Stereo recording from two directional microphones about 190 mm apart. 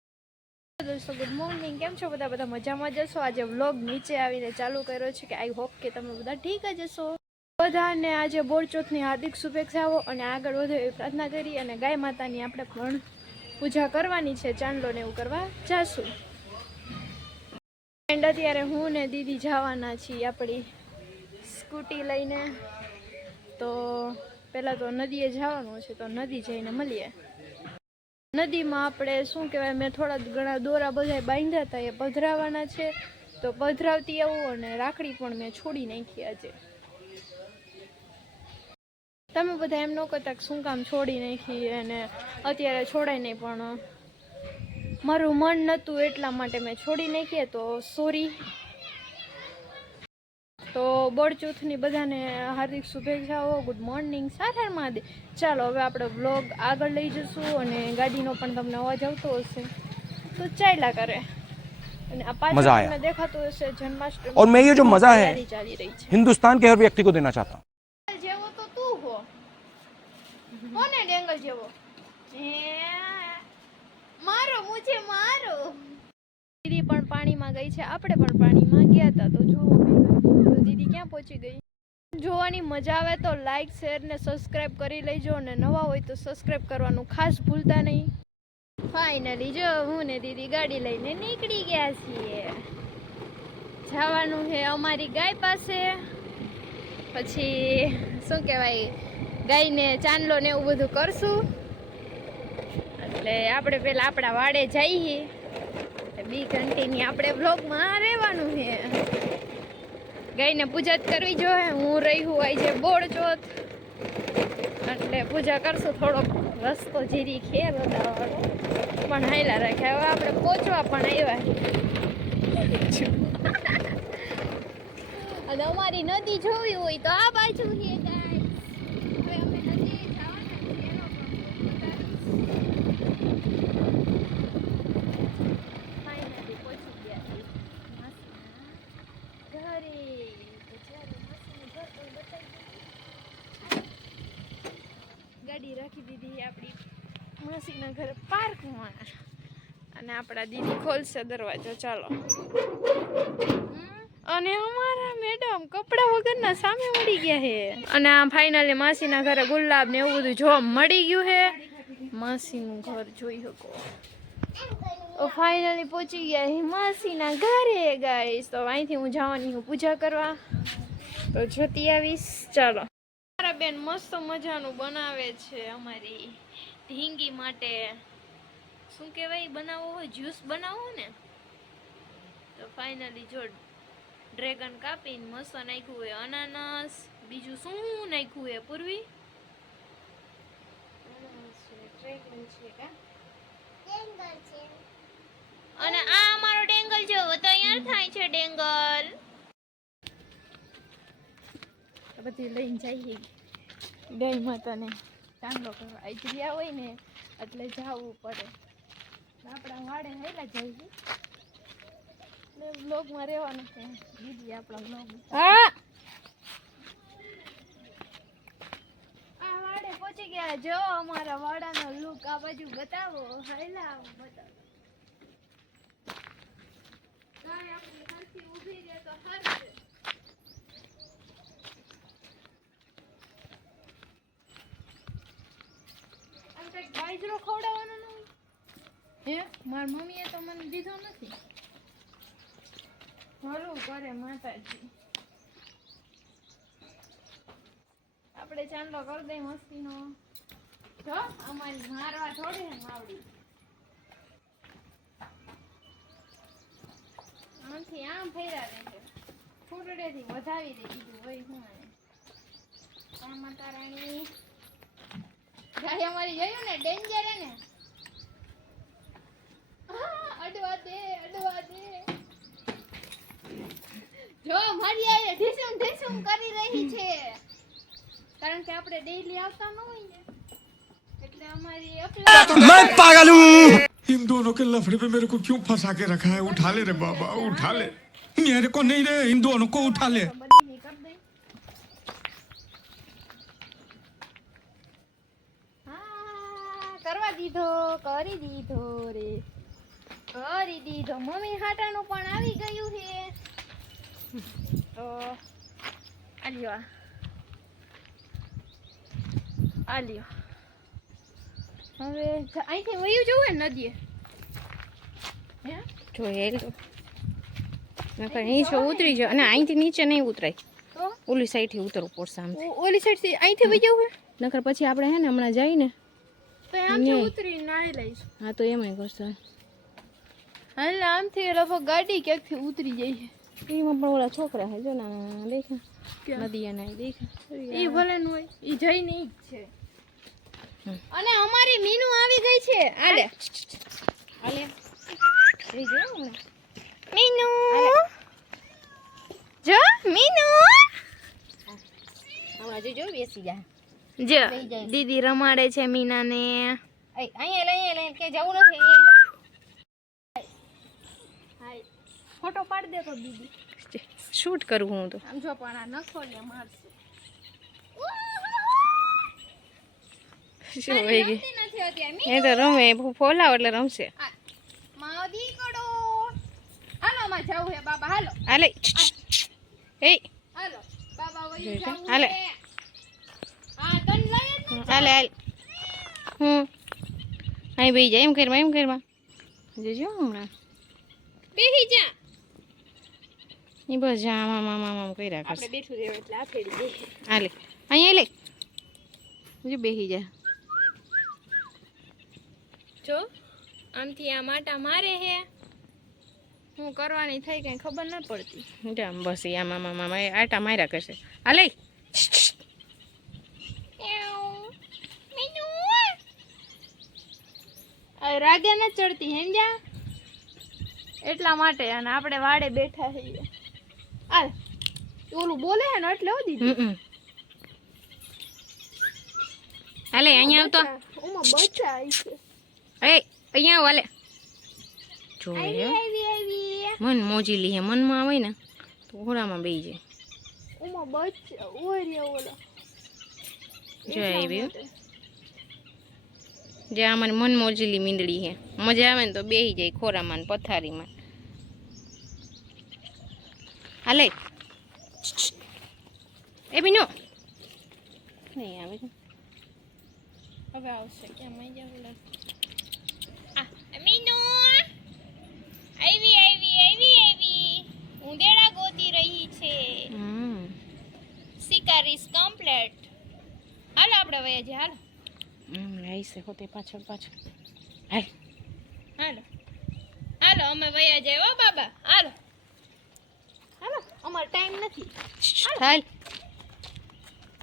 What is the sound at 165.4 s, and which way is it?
A woman's voice, centre (ahead or behind).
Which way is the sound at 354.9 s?
20° left (ahead or behind).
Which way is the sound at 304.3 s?
5° left (ahead or behind).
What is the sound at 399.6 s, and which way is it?
Speech, 15° right (ahead or behind).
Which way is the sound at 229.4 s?
Centre (ahead or behind).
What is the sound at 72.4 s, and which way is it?
Child singing, 15° left (ahead or behind).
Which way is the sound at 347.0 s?
Centre (ahead or behind).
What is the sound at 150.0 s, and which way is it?
Speech, 5° right (ahead or behind).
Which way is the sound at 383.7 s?
25° left (ahead or behind).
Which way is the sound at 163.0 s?
15° left (ahead or behind).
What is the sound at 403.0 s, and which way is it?
Speech, 60° right (ahead or behind).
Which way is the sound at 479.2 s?
55° right (ahead or behind).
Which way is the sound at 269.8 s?
15° right (ahead or behind).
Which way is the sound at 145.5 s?
45° left (ahead or behind).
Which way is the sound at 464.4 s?
60° right (ahead or behind).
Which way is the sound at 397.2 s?
10° right (ahead or behind).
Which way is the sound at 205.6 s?
5° right (ahead or behind).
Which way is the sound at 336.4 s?
Centre (ahead or behind).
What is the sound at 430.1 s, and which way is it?
Speech, 10° right (ahead or behind).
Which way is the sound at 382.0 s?
10° right (ahead or behind).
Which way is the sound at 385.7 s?
10° right (ahead or behind).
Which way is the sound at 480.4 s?
55° right (ahead or behind).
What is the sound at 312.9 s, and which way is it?
Speech, 35° right (ahead or behind).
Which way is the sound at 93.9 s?
5° left (ahead or behind).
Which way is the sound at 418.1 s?
30° left (ahead or behind).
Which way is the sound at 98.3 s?
15° right (ahead or behind).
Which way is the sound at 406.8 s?
65° right (ahead or behind).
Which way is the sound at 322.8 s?
45° left (ahead or behind).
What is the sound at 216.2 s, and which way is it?
Dog, 10° left (ahead or behind).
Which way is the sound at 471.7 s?
35° right (ahead or behind).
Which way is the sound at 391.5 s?
45° right (ahead or behind).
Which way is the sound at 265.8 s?
20° right (ahead or behind).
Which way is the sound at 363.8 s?
5° right (ahead or behind).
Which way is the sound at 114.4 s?
Centre (ahead or behind).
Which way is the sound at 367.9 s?
5° right (ahead or behind).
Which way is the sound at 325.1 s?
30° left (ahead or behind).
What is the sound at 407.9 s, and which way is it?
Speech, 5° right (ahead or behind).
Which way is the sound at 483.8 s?
20° right (ahead or behind).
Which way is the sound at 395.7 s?
45° right (ahead or behind).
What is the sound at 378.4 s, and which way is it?
Speech, 10° right (ahead or behind).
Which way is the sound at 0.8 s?
Centre (ahead or behind).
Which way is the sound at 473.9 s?
45° right (ahead or behind).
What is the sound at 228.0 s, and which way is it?
Run, 10° left (ahead or behind).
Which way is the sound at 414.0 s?
30° left (ahead or behind).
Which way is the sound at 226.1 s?
Centre (ahead or behind).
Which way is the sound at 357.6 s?
10° right (ahead or behind).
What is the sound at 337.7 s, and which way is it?
Speech, 70° left (ahead or behind).